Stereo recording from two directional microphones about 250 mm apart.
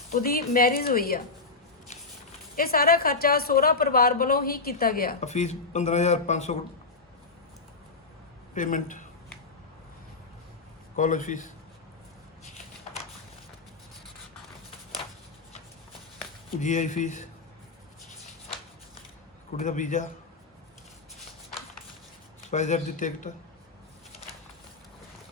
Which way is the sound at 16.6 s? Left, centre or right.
Left.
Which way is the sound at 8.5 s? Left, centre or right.
Left.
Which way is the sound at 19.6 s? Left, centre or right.
Left.